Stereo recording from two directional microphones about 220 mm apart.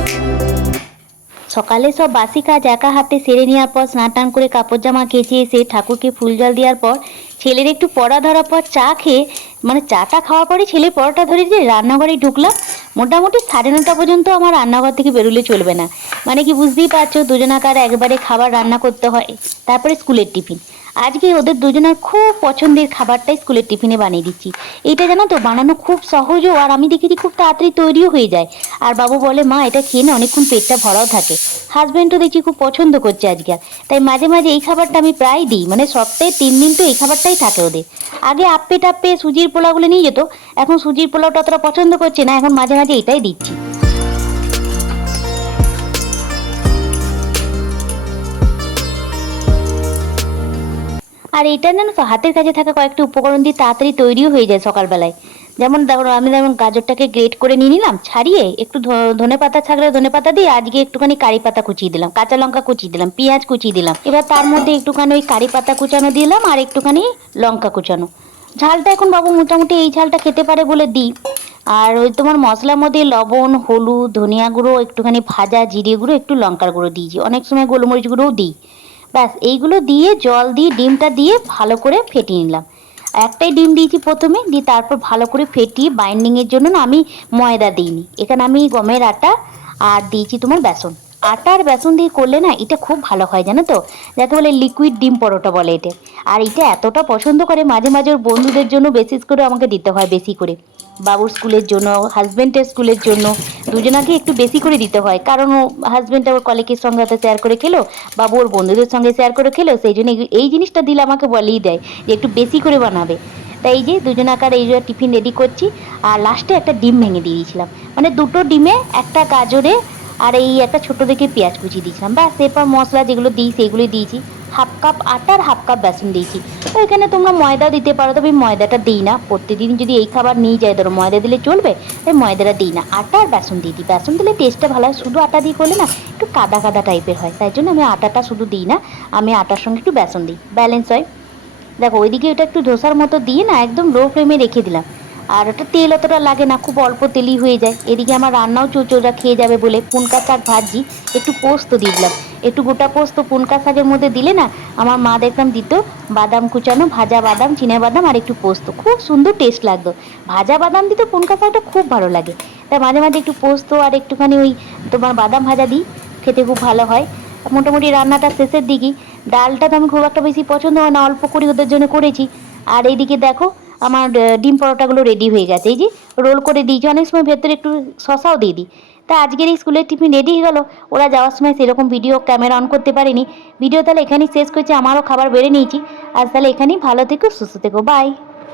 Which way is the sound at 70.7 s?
25° right (ahead or behind).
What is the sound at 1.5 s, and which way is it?
Speech, 25° right (ahead or behind).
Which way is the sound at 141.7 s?
30° right (ahead or behind).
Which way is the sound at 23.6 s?
25° right (ahead or behind).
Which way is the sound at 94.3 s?
25° right (ahead or behind).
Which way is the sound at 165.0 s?
30° right (ahead or behind).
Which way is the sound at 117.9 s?
30° right (ahead or behind).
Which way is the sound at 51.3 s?
30° right (ahead or behind).